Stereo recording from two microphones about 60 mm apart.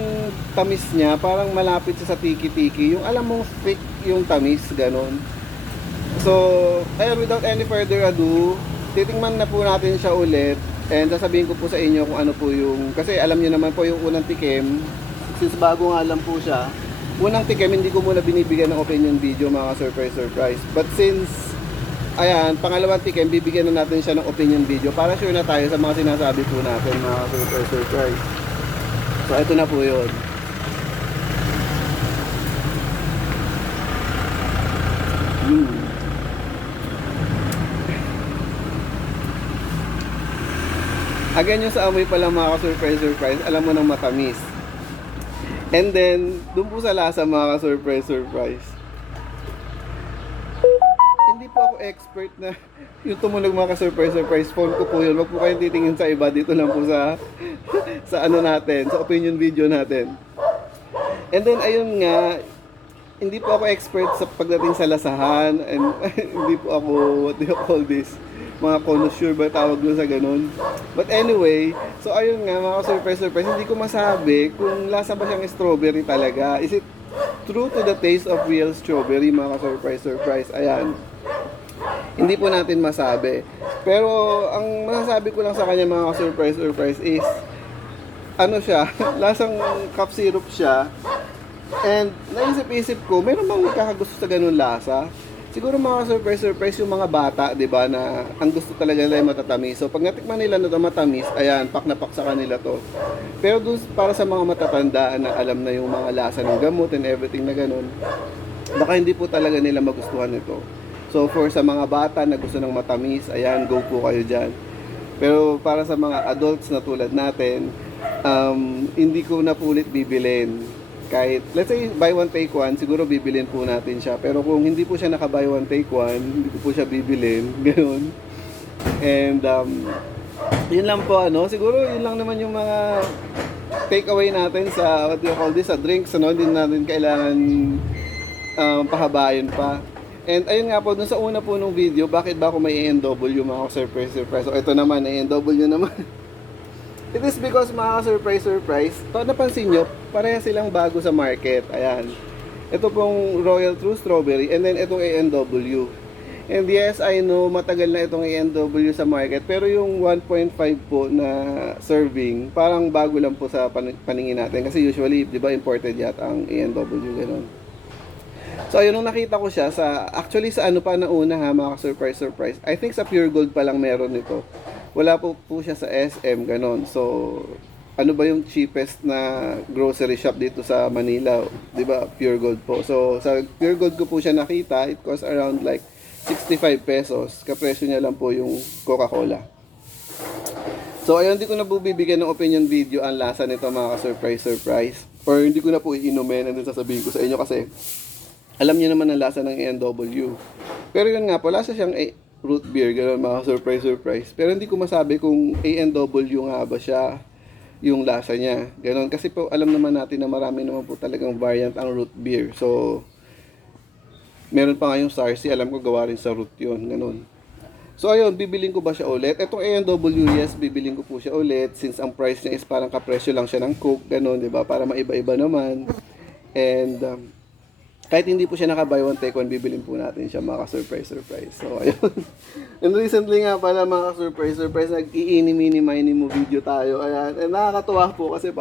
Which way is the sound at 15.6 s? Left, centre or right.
Centre.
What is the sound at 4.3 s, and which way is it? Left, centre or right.
Speech, right.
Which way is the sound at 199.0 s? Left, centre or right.
Centre.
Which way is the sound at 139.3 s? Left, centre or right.
Centre.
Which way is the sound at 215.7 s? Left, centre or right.
Right.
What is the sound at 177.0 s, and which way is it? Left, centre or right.
Speech, centre.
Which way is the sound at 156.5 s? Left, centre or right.
Right.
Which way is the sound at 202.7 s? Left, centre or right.
Centre.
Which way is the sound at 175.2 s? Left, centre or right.
Right.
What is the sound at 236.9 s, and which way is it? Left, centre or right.
A man's voice, centre.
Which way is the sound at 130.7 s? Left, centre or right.
Right.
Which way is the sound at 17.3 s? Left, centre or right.
Centre.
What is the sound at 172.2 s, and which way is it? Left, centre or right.
Speech, centre.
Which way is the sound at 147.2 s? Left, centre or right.
Centre.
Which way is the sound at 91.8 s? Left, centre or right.
Centre.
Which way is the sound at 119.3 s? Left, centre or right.
Right.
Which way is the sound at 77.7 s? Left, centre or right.
Right.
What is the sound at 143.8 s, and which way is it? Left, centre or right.
Speech, centre.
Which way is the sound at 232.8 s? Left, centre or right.
Centre.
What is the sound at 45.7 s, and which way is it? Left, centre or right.
Speech, right.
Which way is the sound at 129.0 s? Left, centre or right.
Right.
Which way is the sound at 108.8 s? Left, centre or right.
Centre.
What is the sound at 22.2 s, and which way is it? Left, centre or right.
Speech, right.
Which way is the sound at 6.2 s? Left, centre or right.
Right.